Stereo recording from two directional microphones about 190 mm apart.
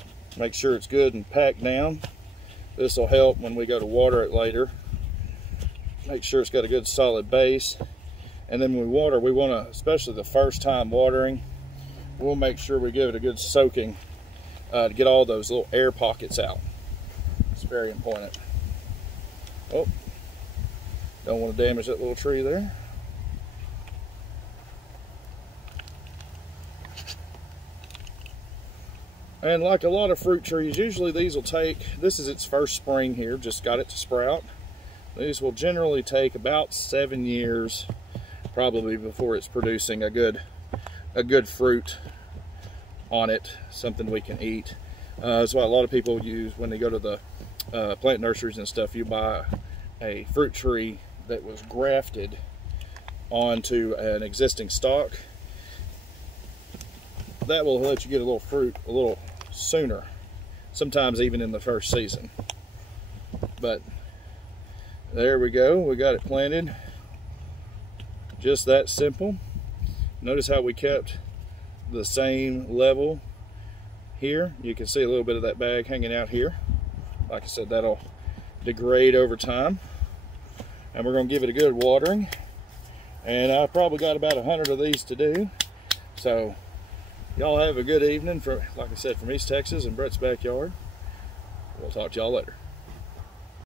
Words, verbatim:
Make sure it's good and packed down. This will help when we go to water it later. Make sure it's got a good solid base. And then when we water, we want to, especially the first time watering, we'll make sure we give it a good soaking uh, to get all those little air pockets out. It's very important. Oh, don't want to damage that little tree there. And like a lot of fruit trees, usually these will take, this is its first spring here, just got it to sprout. These will generally take about seven years probably before it's producing a good a good fruit on it, something we can eat. Uh, that's why a lot of people use, when they go to the uh, plant nurseries and stuff, you buy a fruit tree that was grafted onto an existing stock. That will let you get a little fruit a little sooner, sometimes even in the first season. But there we go, we got it planted. Just that simple. Notice how we kept the same level here. You can see a little bit of that bag hanging out here. Like I said, that'll degrade over time. And we're going to give it a good watering. And I've probably got about a hundred of these to do. So y'all have a good evening, for, like I said, from East Texas and Brett's Backyard. We'll talk to y'all later.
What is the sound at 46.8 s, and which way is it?
Speech, 30° left (ahead or behind).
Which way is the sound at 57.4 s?
25° left (ahead or behind).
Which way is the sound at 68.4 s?
30° left (ahead or behind).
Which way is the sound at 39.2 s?
25° left (ahead or behind).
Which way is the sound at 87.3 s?
30° left (ahead or behind).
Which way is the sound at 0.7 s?
30° left (ahead or behind).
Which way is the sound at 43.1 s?
25° left (ahead or behind).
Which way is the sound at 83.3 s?
30° left (ahead or behind).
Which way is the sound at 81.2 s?
30° left (ahead or behind).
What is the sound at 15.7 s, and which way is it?
Speech, 30° left (ahead or behind).